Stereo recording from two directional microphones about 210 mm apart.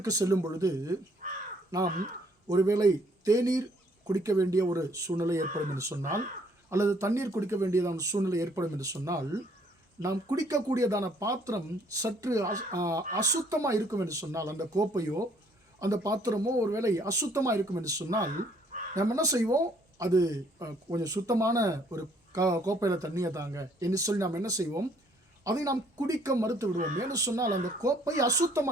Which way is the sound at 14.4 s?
15° right (ahead or behind).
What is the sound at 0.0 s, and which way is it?
Speech, 15° right (ahead or behind).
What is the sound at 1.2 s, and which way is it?
Crow, 35° right (ahead or behind).